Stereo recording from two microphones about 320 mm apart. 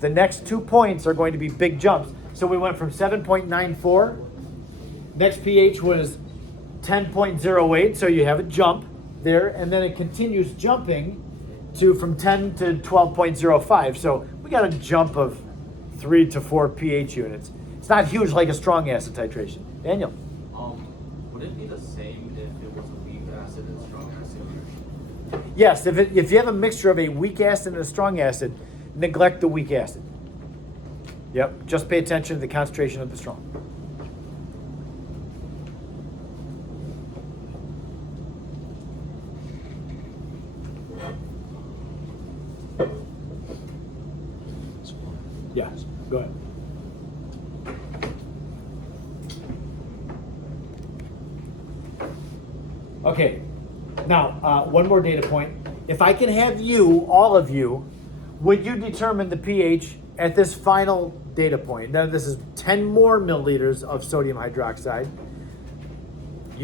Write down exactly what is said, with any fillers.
The next two points are going to be big jumps. So we went from seven point nine four. Next pH was ten point oh eight. So you have a jump there. And then it continues jumping to from ten to twelve point oh five. So we got a jump of three to four pH units. It's not huge like a strong acid titration. Daniel. Um, would it be the same if it was a weak acid and strong acid? Yes, if, it, if you have a mixture of a weak acid and a strong acid, neglect the weak acid. Yep, just pay attention to the concentration of the strong. Yeah, go ahead. Okay, now uh, one more data point. If I can have you, all of you, would you determine the pH at this final data point? Now this is ten more milliliters of sodium hydroxide.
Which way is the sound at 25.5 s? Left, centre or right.
Centre.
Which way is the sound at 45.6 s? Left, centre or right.
Centre.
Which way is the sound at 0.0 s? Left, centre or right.
Centre.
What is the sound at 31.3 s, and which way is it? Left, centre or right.
Speech, centre.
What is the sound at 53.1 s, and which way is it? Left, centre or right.
A man's voice, left.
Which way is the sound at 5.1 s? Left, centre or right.
Centre.